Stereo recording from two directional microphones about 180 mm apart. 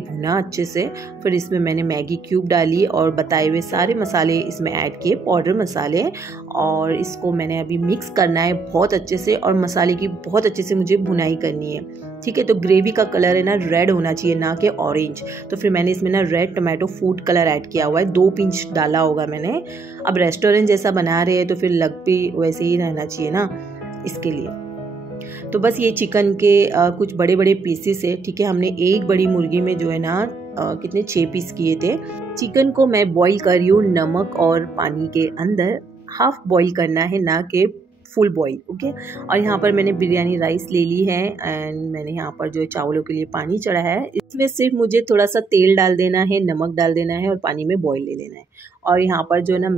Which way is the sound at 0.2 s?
20° right (ahead or behind).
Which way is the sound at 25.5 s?
10° right (ahead or behind).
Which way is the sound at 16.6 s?
15° right (ahead or behind).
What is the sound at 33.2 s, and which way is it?
Speech, 20° right (ahead or behind).